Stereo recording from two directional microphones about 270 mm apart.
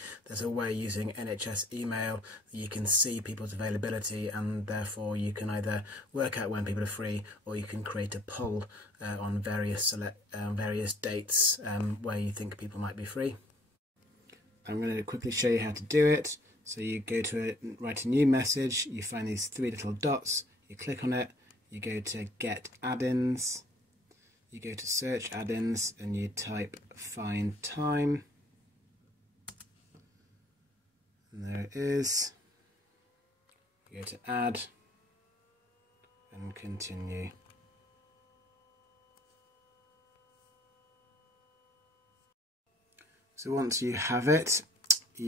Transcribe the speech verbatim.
there's a way using N H S email that you can see people's availability, and therefore you can either work out when people are free, or you can create a poll uh, on various select um, various dates um, where you think people might be free. I'm going to quickly show you how to do it. So you go to it, write a new message, you find these three little dots, you click on it, you go to Get Add-ins, you go to Search Add-ins, and you type Find Time, and there it is. You go to Add and Continue. So once you have it,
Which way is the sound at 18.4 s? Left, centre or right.
Centre.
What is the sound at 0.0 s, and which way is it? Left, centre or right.
Speech, right.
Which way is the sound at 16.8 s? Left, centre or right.
Centre.